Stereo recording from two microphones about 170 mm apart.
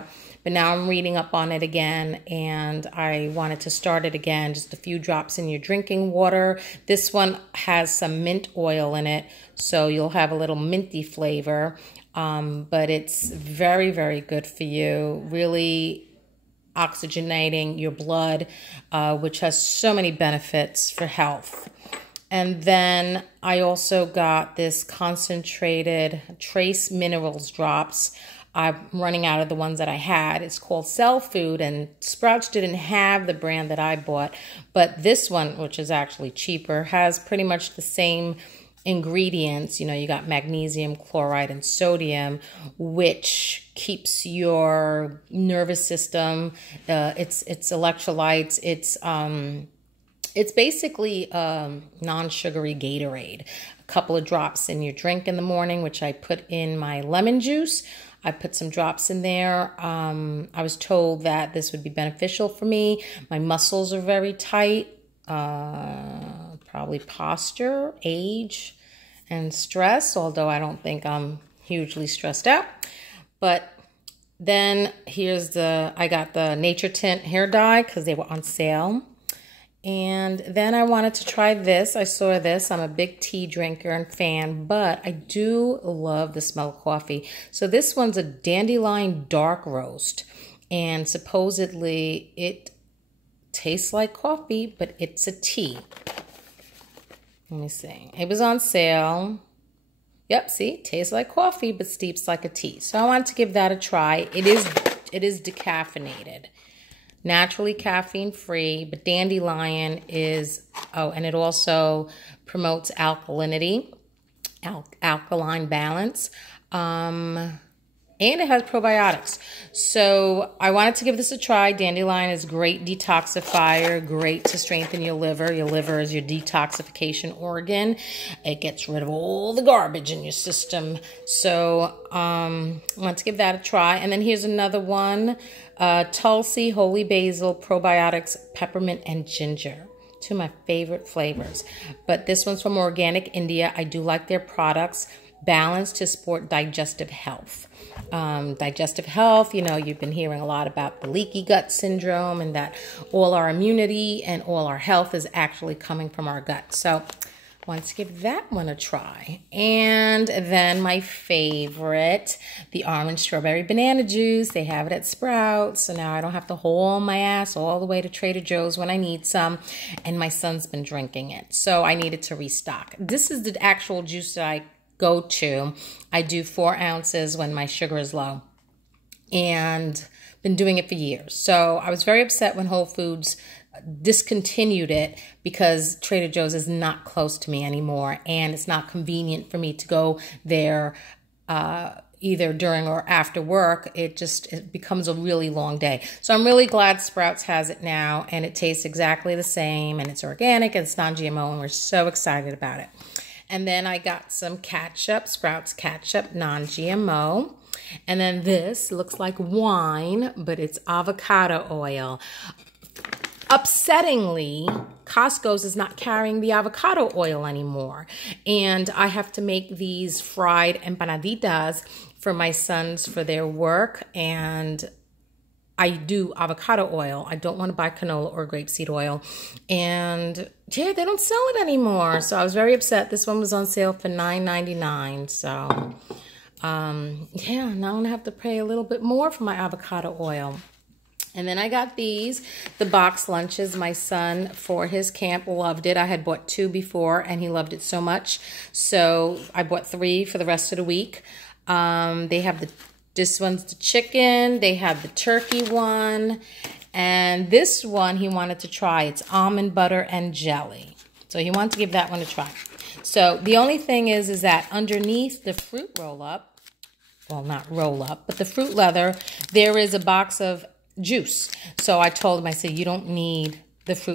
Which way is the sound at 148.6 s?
5° right (ahead or behind).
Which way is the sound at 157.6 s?
30° right (ahead or behind).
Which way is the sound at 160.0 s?
15° right (ahead or behind).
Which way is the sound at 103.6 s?
5° right (ahead or behind).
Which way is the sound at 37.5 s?
5° right (ahead or behind).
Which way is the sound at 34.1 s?
35° right (ahead or behind).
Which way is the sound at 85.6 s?
35° right (ahead or behind).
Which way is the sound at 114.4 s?
5° right (ahead or behind).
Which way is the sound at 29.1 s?
Centre (ahead or behind).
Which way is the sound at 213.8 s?
Centre (ahead or behind).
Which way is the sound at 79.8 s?
15° right (ahead or behind).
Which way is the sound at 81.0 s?
10° right (ahead or behind).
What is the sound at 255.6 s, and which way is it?
Speech, 25° right (ahead or behind).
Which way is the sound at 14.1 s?
10° right (ahead or behind).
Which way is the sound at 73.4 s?
5° right (ahead or behind).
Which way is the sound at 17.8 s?
30° right (ahead or behind).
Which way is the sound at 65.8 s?
40° right (ahead or behind).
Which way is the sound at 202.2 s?
85° right.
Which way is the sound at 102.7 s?
30° right (ahead or behind).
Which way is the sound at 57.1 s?
5° right (ahead or behind).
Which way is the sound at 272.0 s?
5° right (ahead or behind).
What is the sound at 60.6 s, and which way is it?
A woman's voice, 5° right (ahead or behind).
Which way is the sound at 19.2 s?
5° right (ahead or behind).